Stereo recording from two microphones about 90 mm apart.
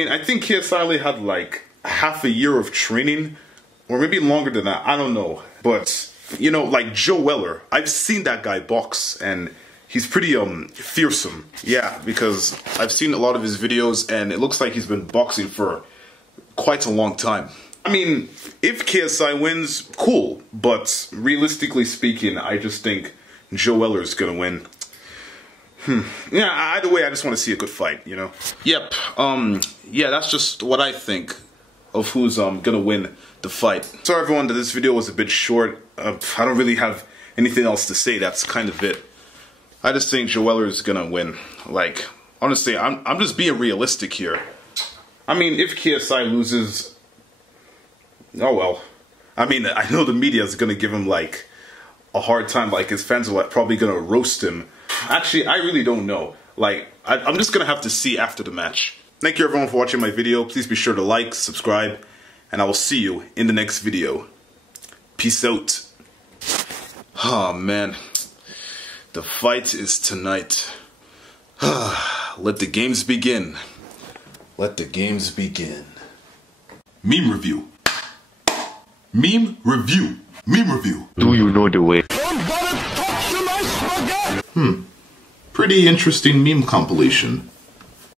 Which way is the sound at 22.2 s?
15° right (ahead or behind).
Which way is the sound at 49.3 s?
5° right (ahead or behind).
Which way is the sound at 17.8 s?
10° right (ahead or behind).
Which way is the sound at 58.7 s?
15° left (ahead or behind).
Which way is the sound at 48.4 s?
20° right (ahead or behind).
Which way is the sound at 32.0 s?
15° left (ahead or behind).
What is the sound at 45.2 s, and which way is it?
Speech, 15° right (ahead or behind).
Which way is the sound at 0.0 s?
5° right (ahead or behind).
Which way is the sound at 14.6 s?
15° left (ahead or behind).